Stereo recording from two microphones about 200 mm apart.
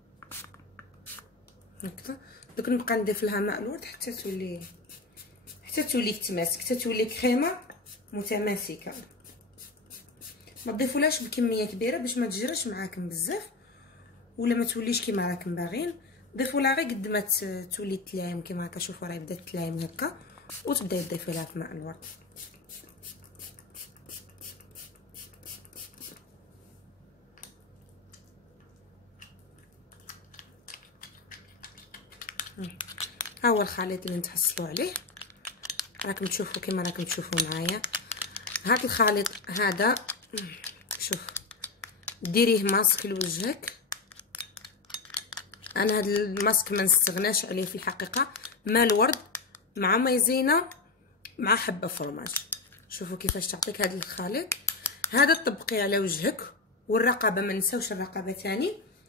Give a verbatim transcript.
هكذا. دوك نبقى نضيف لها ماء الورد حتى تولي حتى تولي تماسك، حتى تولي كريمه متماسكه. ما تضيفولهاش بكميه كبيره باش ما تجرش معاكم بزاف ولا ما توليش كيما راكم باغيين. ضيفوا لها غير قد ما تولي تلايم كيما هكا. شوفوا راهي بدات تلايم هكا وتبداي تضيفي لها في ماء الورد. ها هو الخليط اللي نتحصلوا عليه. راكم تشوفوا كيما راكم تشوفوا معايا. هذا الخليط هذا شوف ديريه ماسك لوجهك. انا هذا الماسك ما نستغناش عليه في الحقيقه. ماء الورد مع مايزينا مع حبه فرماج. شوفوا كيفاش تعطيك هذا الخليط. هذا طبقيه على وجهك والرقبه ما نساوش الرقبه ثاني.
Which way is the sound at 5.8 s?
50° left (ahead or behind).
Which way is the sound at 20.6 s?
50° left (ahead or behind).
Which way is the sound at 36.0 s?
70° left (ahead or behind).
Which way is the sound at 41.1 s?
5° left (ahead or behind).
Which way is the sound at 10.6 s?
50° left (ahead or behind).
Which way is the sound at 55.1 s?
50° left (ahead or behind).